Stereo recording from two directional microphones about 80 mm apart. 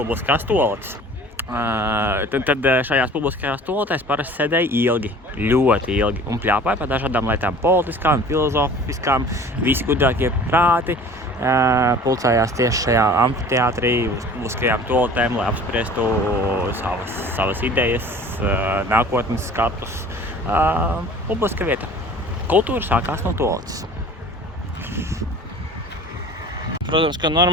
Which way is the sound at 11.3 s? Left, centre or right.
Right.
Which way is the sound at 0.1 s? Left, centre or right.
Right.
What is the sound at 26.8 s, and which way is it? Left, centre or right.
Speech, right.